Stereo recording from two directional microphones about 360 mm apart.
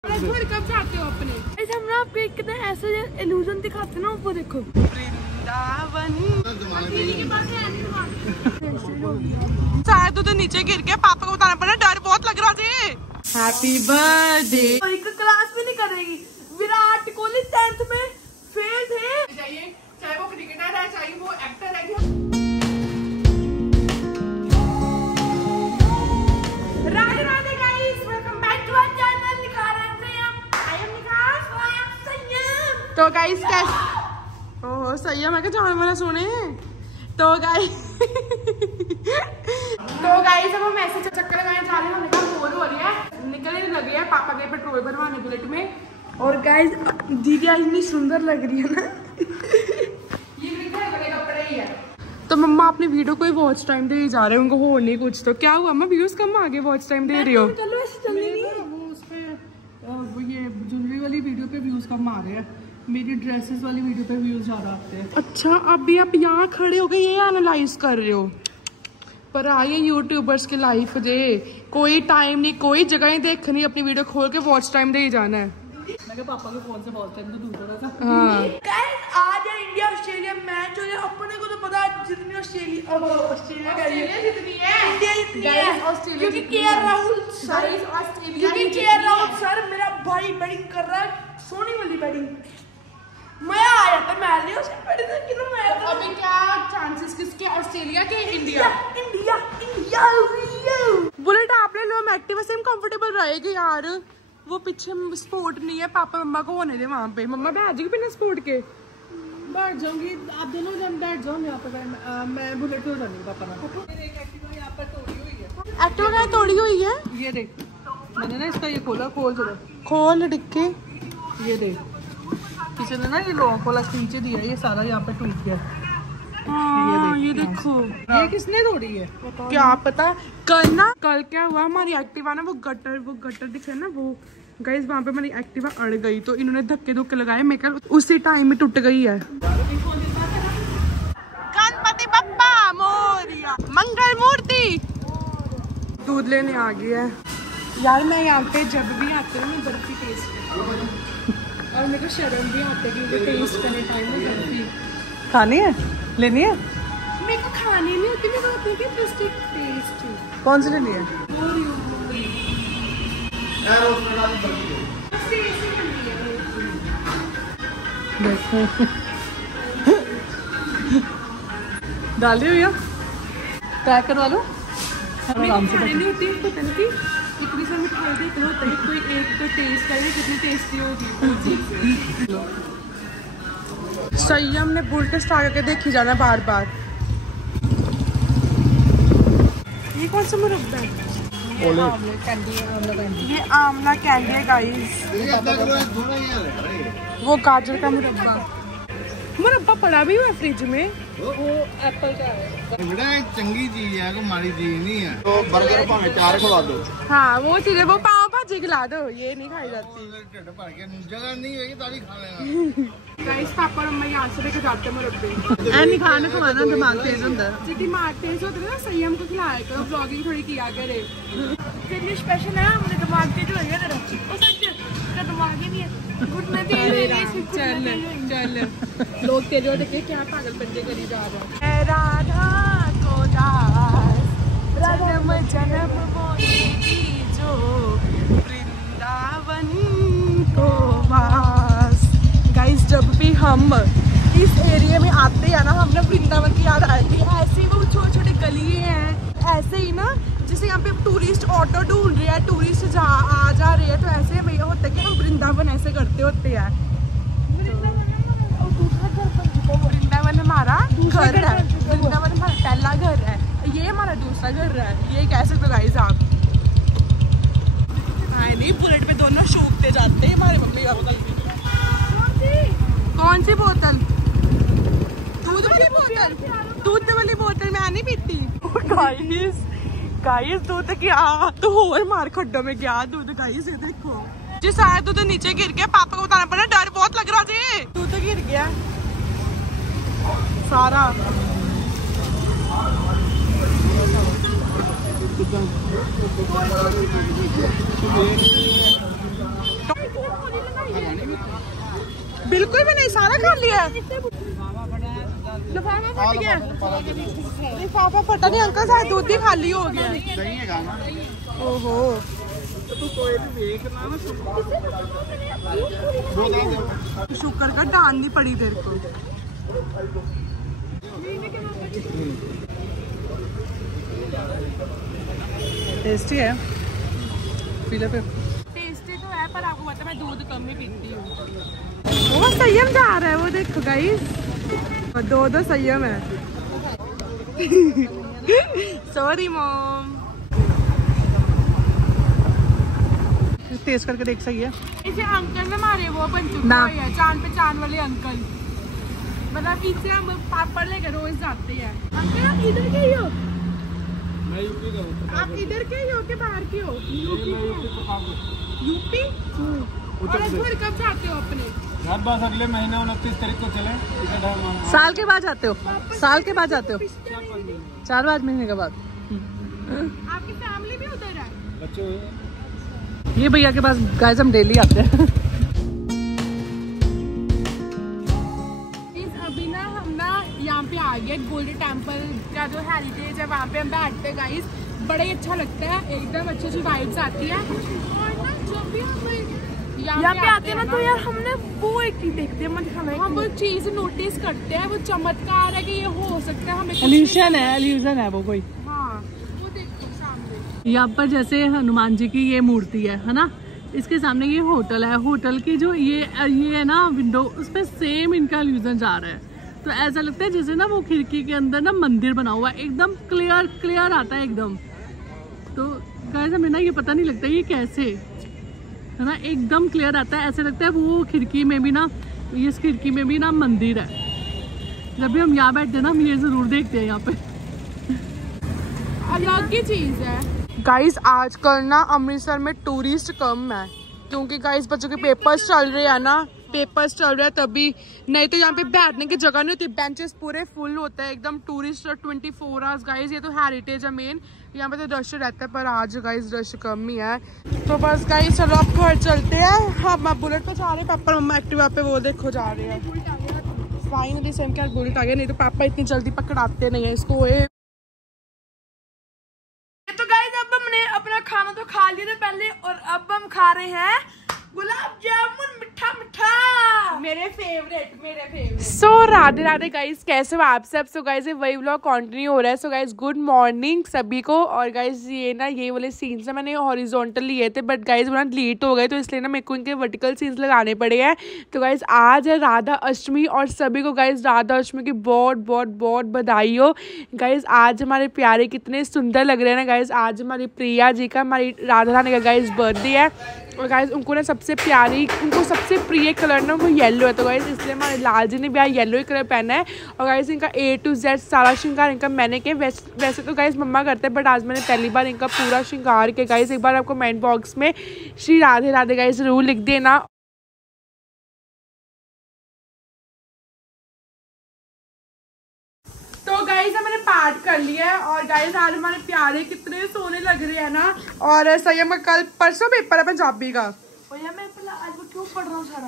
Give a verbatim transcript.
कब चाहते हो अपने? ऐसे हम आपको एक कितना ऐसे इल्यूजन दिखाते ना, वो देखो वृंदावन। शायद तो नीचे गिर के पापा को बताना पड़ा, डर बहुत लग रहा था। Happy birthday. क्लास में नहीं करेगी। विराट कोहली टेंथ में फेल थे। चाहिए चाहे वो क्रिकेटर है चाहे वो एक्टर है। Radhe Radhe guys, welcome back to our channel निखार एंड संयम। आई एम निखार, आई एम संयम। तो गाइस कैसे ओह संयम है कि जान वाला सुने। तो गाइस तो गाइस अब हम ऐसे चक्कर लगाने जा रहे हैं। हमने कहा बोर हो रही है, निकलने लगे हैं। पापा गए पेट्रोल भरवाने बुलेट में। और गाइस दीदी आज इतनी सुंदर लग रही है ना। ये मेरे बड़े कपड़े ही है। तो मम्मा अपने वीडियो को ही वॉच टाइम दे जा रहे हैं, उनको हो नहीं कुछ। तो क्या हुआ मम्मा, व्यूज कम आगे वॉच टाइम दे रही हो? चलो ऐसे चलनी नहीं। वो उस पे वो ये ज्वेलरी वाली वीडियो पे व्यूज कम आ रहे हैं, मेरी ड्रेसेस वाली वीडियो पे व्यूज ज्यादा आते हैं। अच्छा अभी आप यहाँ खड़े हो गए ये एनालाइज कर रहे हो। पर आइए यूट्यूबर्स की लाइफ दे, कोई टाइम नहीं, कोई जगह नहीं देखनी, अपनी वीडियो खोल के वॉच टाइम दे ही जाना है। मैं क्या पापा के फोन से वॉच टाइम तो दूर था। हाँ गाइस आज है इंडिया ऑस्ट्रेलिया मैच हो रहा है। अपने को तो पता है जितनी ऑस्ट्रेलिया अब ऑस्ट्रेलिया जितनी है इंडिया जितनी है, क्योंकि केएल राहुल सर ऑस्ट्रेलिया क्योंकि केएल राहुल सर मेरा भाई बैटिंग कर रहा है, सोनी वाली बैटिंग। मैं आया था मैच नहीं उसकी बैटिंग से कितना मैं अभी क्या चांसेस किसके, ऑस्ट्रेलिया के इंडिया इंडिया इंडिया। बुलेट आप ले लो, मैं एक्टिवा से कंफर्टेबल रहेगी यार। वो पीछे स्पोर्ट नहीं है, पापा मम्मा को होने दे वहाँ पे। मम्मा बैठ जाएगी बिना स्पोर्ट के? बैठ जाऊंगी, आप दोनों जन बैठ जाओ यहाँ पे। मैं बुलेट हो जाऊंगी पापा ना। एक्टिवा यहाँ पर तोड़ी हुई है। एक्टिवा क्या तोड़ी हुई है? ये देख मैंने ना इसका ये खोला, खोल चलो खोल डिक्की। ये देख किसी ने ना ये लॉक वाला नीचे दिया, ये सारा यहाँ पे टूट गया। हाँ, ये, ये देखो ये किसने तोड़ी है क्या पता। कल ना कल क्या हुआ, हमारी एक्टिवा ना वो गटर वो गटर दिख रहा है ना वो गाइस, वहाँ पे हमारी एक्टिवा अड़ गई। तो इन्होंने धक्के धुक्के लगाए, मैं कल उसी टाइम में टूट गई है। गणपति बप्पा मोरिया, मंगल मूर्ति। दूध लेने आ गई है यार। मैं यहाँ पे जब भी आती हूँ मैं बर्फी टेस्ट और मेरे को शर्म भी आती है क्योंकि टेस्ट करने टाइम में बर्फी खानी है, लेनी है। मेरे को खानी नहीं होती, मेरे को होती है जस्ट एक टेस्ट। कौन सी लेनी है? देखो डाली हुई है, पैक करवा लो। आराम से नहीं होती है, पता नहीं इतनी सारी मिठाई देख लो, कोई एक तो टेस्ट करें कितनी टेस्टी होगी। संयम ने बुलेट स्टार्ट करके देखी जाना बार बार। ये कौन सा मुरब्बा है? ये आमला कैंडी है। ये आमला कैंडी है गाइस। वो गाजर का मुरब्बा मुरब्बा पड़ा भी हुआ है फ्रिज में। वो एप्पल का है। बड़ा चंगी चीज है, कोई माड़ी चीज नहीं है। तो बर्गर भावे चार खिला दो। हाँ वो चीजें वो पाव भाजी खिला दो, ये नहीं खाई जाती। जगह नहीं होगी तभी खा लेना। गाइस पापा और मम्मा यहाँ से लेके जाते हैं मुरब्बे। ऐ नहीं खाने खवाना, दिमाग तेज होता है। जो दिमाग तेज होता है ना संयम को खिलाया करो, ब्लॉगिंग थोड़ी किया करे। कितनी स्पेशल है, हमने दिमाग तेज हो गया तेरा। ओ सच तेरा दिमाग ही नहीं है, घुटने तेज है। चल चल लोग तेज हो देखे क्या पागल बंदे करी जा रहा है। राधा को दास जन्म जन्म बोले की जो वृंदावन को वास। गाइस जब भी हम इस एरिया में आते हैं ना, हमने वृंदावन की याद आती है। ऐसे ही वो छोटे छोटे गली हैं, ऐसे ही ना जैसे यहाँ पे टूरिस्ट ऑटो ढूंढ रहे हैं, टूरिस्ट जा आ जा रहे हैं, तो ऐसे भैया होता है कि हम वृंदावन ऐसे करते होते हैं। वृंदावन हमारा घर है, वृंदावन हमारा पहला घर है, ये हमारा दूसरा घर है, ये कह सकते हो गाइस आप। हाँ नहीं बुलेट पे दोनों शौकते जाते हैं हमारे मम्मी का। कौन सी बोतल? दूध वाली बोतल? दूध वाली बोतल मैं नहीं पीती। गाइस गाइस दूध गया तो और मार खड्डों में गया दूध। गाइस ये देखो जी शायद दूध नीचे गिर गया, पापा को बताना पड़ा, डर बहुत लग रहा जी। दूध गिर गया सारा। बिल्कुल भी नहीं, सारा खा लिया। लिफाफा फट गया, लिफाफा फटा नहीं अंकल, शायद दूध ही खाली हो गया। ओहो शुक्र का डाल नहीं पड़ी तेरे को। टेस्टी है, पीले पे टेस्टी तो है, पर आपको पता मैं दूध कम ही पीती हूँ। वो संयम जा रहा है, वो देखो गाइस, दो दो संयम है। Sorry mom. टेस्ट करके देख सही है। इसे अंकल ने मारे वो है, चांद पे चांद वाले अंकल, मतलब इनसे हम पापड़ लेकर रोज जाते हैं। अंकल आप इधर के ही हो? मैं यूपी का हूँ। आप इधर के ही हो के बाहर के हो? यूपी। यूपी? और घर कब जाते हो अपने घर? बस अगले महीने उनतीस तारीख को चले। साल के बाद जाते हो? साल के बाद जाते हो? चार पाँच महीने के बाद। आपकी फैमिली भी उधर है? बच्चे ये भैया के पास गाइस हम डेली आते हैं। अभी ना हम ना यहाँ पे आ गए, गोल्डन टेम्पल का जो हेरिटेज है वहाँ पे हम बैठते हैं गाइस, बड़ा ही अच्छा लगता है, एकदम अच्छी अच्छी वाइब्स आती है। और ना जब भी हम यहाँ पे आते हैं ना तो यार हमने वो एक चीज देखते हैं, मतलब हम वो चीज नोटिस करते हैं, वो चमत्कार है कि ये हो सकता है, हमें इल्यूजन है, इल्यूजन है वो कोई। यहाँ पर जैसे हनुमान जी की ये मूर्ति है है ना, इसके सामने ये होटल है, होटल की जो ये ये है ना विंडो, उस पर सेम इनका इल्यूजन जा रहा है। तो ऐसा लगता है जैसे ना वो खिड़की के अंदर ना मंदिर बना हुआ है, एकदम क्लियर क्लियर आता है एकदम। तो गाइस हमें ना ये पता नहीं लगता ये कैसे है ना, एकदम क्लियर आता है, ऐसे लगता है वो खिड़की में भी ना, इस खिड़की में भी ना मंदिर है। जब भी हम यहाँ बैठते हैं ना हम ये जरूर देखते हैं, यहाँ पे अलग ही चीज है। गाइस आजकल ना अमृतसर में टूरिस्ट कम है, क्योंकि गाइस बच्चों के पेपर्स चल रहे हैं ना, पेपर्स चल रहे हैं तभी, नहीं तो यहाँ पे बैठने की जगह नहीं होती, बेंचेस पूरे फुल होते हैं एकदम, tourist twenty four hours. Guys ये तो हेरिटेज है मेन, यहाँ पे तो रश रहता है, पर आज गाइस रश कम ही है। तो बस गाइस चलो अब घर चलते हैं। हम बुलेट पे जा रहे हैं, पापा मम्मा एक्टिवा पे वो देखो जा रहे हैं। फाइनली सेम क्या बुलेट आ गया, नहीं तो पापा इतनी जल्दी पकड़ाते नहीं है इसको। अपना खाना तो खा लिया था पहले, और अब हम खा रहे हैं गुलाब जामुन मिठा मिठा, मेरे फेवरेट मेरे फेवरेट। सो so, राधे राधे गाइस, कैसे हो आप सब? सो गाइस वही व्लॉग कंटिन्यू हो रहा है। सो गाइस गुड मॉर्निंग सभी को। और गाइस ये ना ये वाले सीन्स है मैंने हॉरिजॉन्टल लिए थे, बट गाइस वो ना डिलीट हो गए, तो इसलिए ना मेरे को इनके वर्टिकल सीन्स लगाने पड़े हैं। तो गाइस आज है राधा अष्टमी, और सभी को गाइस राधा अष्टमी की बहुत बहुत बहुत बधाई हो। गाइस आज हमारे प्यारे कितने सुंदर लग रहे हैं ना गाइस, आज हमारी प्रिया जी का, हमारी राधा रानी का गाइस बर्थडे है, और गाइस उनको ना सबसे प्यारी, उनको सबसे प्रिय कलर ना वो येलो है, तो गाइस इसलिए हमारे लाल जी ने भी आज येलो ही कलर पहना है। और गाइस इनका ए टू जेड सारा श्रृंगार इनका मैंने किया, वैसे वैसे तो गाइस मम्मा करते हैं, बट आज मैंने पहली बार इनका पूरा श्रृंगार किया। गाइस एक बार आपको कमेंट बॉक्स में श्री राधे राधे गाइस जरूर लिख देना। तो गाइस मैंने पाठ कर लिया है, और गाइस आज हमारे प्यारे कितने सोने लग रहे हैं ना। और संयम का कल परसों पेपर है पंजाबी का, मैं आज वो क्यों पढ़ रहा हूँ सारा,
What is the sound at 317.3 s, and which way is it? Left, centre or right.
Speech, centre.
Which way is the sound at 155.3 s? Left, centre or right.
Centre.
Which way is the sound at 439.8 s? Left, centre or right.
Centre.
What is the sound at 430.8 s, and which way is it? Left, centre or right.
Speech, centre.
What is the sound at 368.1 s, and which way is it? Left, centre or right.
Speech, centre.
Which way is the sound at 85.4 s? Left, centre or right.
Left.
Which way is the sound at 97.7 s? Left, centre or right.
Left.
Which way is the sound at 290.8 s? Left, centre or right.
Centre.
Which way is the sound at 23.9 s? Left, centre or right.
Centre.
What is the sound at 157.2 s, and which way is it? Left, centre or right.
Speech, left.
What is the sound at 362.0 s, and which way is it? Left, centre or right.
Speech, centre.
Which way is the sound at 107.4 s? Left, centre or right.
Left.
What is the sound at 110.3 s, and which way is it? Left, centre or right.
A woman's voice, centre.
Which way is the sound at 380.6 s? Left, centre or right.
Centre.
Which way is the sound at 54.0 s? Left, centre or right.
Centre.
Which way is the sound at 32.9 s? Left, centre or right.
Centre.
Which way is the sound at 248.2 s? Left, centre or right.
Centre.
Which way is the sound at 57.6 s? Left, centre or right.
Centre.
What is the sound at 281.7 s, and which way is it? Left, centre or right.
Speech, centre.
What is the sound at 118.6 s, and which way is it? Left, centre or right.
Speech, centre.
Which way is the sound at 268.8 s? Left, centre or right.
Centre.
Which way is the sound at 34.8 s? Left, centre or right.
Centre.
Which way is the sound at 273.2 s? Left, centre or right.
Centre.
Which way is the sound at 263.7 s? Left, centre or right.
Centre.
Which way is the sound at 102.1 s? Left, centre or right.
Centre.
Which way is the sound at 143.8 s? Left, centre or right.
Centre.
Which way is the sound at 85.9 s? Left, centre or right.
Centre.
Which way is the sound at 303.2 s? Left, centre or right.
Centre.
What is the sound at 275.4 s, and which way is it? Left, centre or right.
Speech, centre.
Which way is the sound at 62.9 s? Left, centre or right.
Left.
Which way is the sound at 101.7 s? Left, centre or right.
Centre.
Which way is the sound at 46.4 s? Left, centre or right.
Left.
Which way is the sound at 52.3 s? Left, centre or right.
Centre.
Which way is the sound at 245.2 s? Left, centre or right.
Centre.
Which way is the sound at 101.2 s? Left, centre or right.
Centre.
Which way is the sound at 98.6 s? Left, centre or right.
Centre.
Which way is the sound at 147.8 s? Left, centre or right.
Centre.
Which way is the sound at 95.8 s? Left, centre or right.
Centre.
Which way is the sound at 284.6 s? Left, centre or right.
Centre.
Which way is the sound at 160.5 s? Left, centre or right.
Centre.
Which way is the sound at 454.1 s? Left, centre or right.
Centre.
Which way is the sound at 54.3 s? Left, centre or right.
Left.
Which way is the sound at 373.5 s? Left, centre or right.
Centre.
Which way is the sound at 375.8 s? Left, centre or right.
Centre.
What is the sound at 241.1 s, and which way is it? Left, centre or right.
Music, centre.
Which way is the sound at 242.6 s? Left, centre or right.
Centre.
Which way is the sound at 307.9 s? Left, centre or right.
Left.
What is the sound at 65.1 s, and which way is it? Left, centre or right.
Speech, left.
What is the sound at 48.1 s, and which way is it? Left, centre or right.
Speech, centre.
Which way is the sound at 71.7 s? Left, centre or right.
Left.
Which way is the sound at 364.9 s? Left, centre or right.
Centre.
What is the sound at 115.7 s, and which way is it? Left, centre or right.
A woman's voice, centre.